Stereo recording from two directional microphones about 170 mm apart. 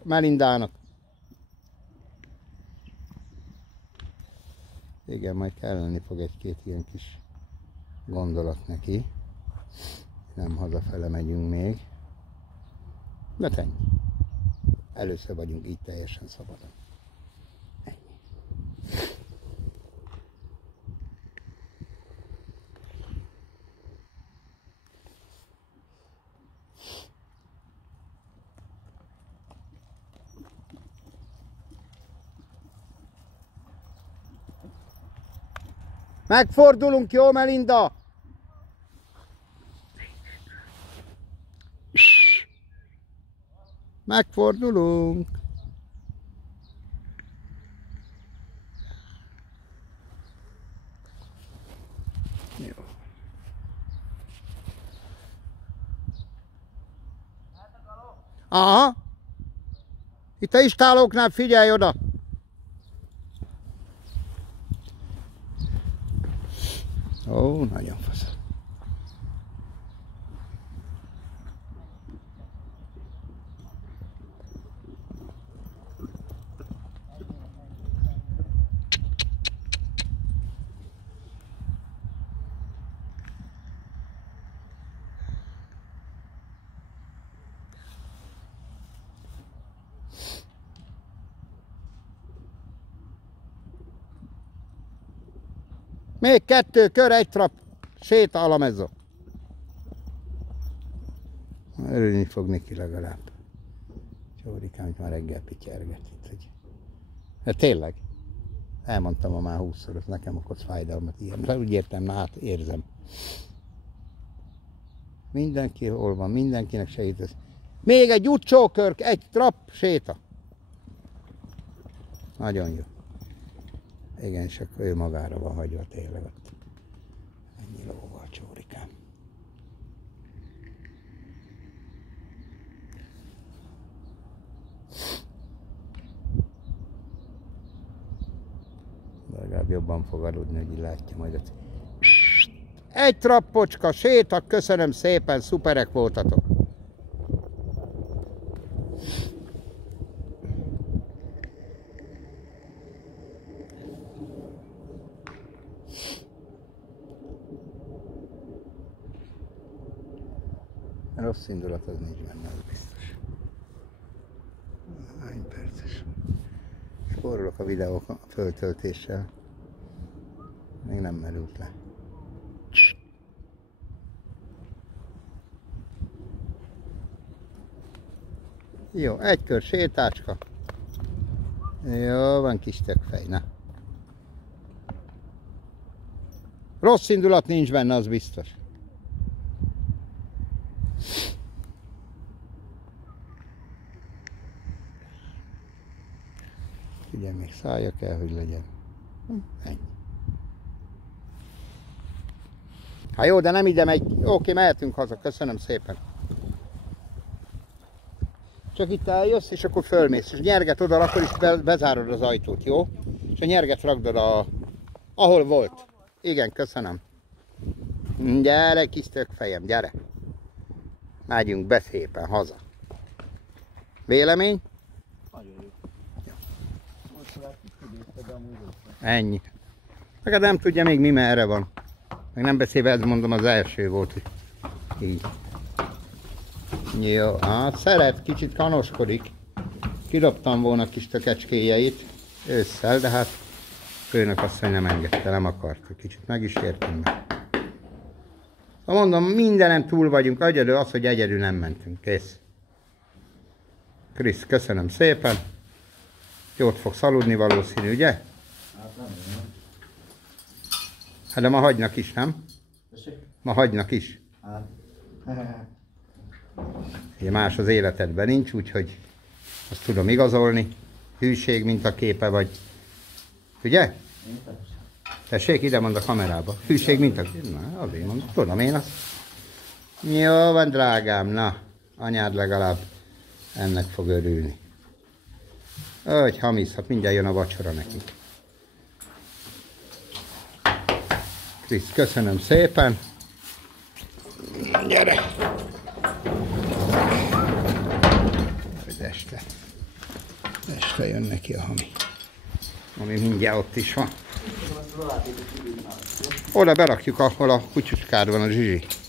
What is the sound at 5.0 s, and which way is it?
Speech, 25° left (ahead or behind).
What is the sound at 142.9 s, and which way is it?
Speech, 20° left (ahead or behind).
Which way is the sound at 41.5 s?
30° left (ahead or behind).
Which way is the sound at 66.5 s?
40° left (ahead or behind).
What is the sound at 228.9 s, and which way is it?
Speech, 10° right (ahead or behind).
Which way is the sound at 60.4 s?
20° left (ahead or behind).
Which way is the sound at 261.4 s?
15° right (ahead or behind).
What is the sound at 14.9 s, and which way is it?
Speech, 30° left (ahead or behind).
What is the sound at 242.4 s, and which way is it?
Speech, 20° left (ahead or behind).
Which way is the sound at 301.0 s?
50° right (ahead or behind).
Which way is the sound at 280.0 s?
25° right (ahead or behind).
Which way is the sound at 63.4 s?
10° left (ahead or behind).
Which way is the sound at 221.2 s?
10° left (ahead or behind).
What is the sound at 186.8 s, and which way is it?
Speech, 30° left (ahead or behind).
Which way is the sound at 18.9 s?
20° left (ahead or behind).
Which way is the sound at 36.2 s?
20° left (ahead or behind).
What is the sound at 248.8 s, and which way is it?
A man's voice, 20° right (ahead or behind).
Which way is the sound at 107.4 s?
25° left (ahead or behind).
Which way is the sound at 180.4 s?
10° right (ahead or behind).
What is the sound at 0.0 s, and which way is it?
Speech, 25° left (ahead or behind).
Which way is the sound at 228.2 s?
Centre (ahead or behind).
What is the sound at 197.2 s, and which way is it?
Speech, 35° left (ahead or behind).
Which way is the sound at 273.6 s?
20° right (ahead or behind).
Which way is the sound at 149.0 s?
30° left (ahead or behind).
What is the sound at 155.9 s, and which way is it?
Snort, 30° left (ahead or behind).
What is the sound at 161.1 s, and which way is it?
A man's voice, 20° left (ahead or behind).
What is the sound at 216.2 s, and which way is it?
Speech, 25° left (ahead or behind).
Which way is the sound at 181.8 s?
25° left (ahead or behind).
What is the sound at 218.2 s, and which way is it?
Speech, 35° left (ahead or behind).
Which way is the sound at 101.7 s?
20° left (ahead or behind).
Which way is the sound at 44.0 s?
30° left (ahead or behind).